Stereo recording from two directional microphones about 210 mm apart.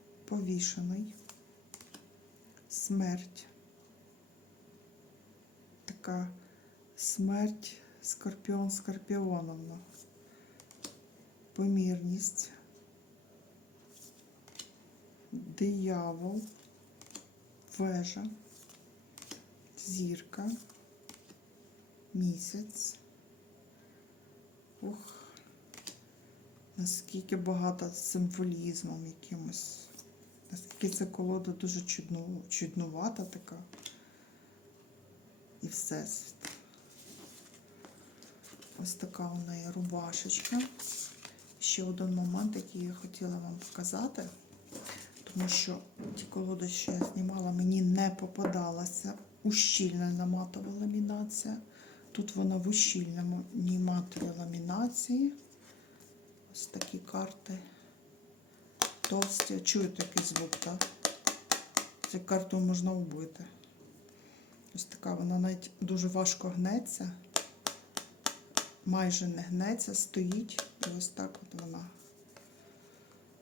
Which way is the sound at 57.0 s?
55° left (ahead or behind).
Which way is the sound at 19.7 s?
55° left (ahead or behind).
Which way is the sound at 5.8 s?
55° left (ahead or behind).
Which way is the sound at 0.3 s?
55° left (ahead or behind).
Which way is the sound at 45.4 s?
55° left (ahead or behind).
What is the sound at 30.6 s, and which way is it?
Speech, 55° left (ahead or behind).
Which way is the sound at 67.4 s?
Centre (ahead or behind).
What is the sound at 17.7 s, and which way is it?
Speech, 55° left (ahead or behind).